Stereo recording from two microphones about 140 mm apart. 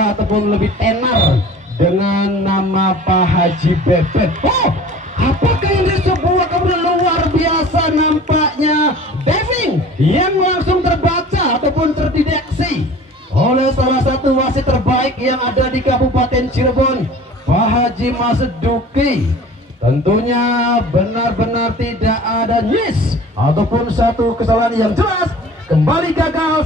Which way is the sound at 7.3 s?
50° right (ahead or behind).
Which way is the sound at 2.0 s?
65° left (ahead or behind).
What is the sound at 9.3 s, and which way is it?
Music, 50° left (ahead or behind).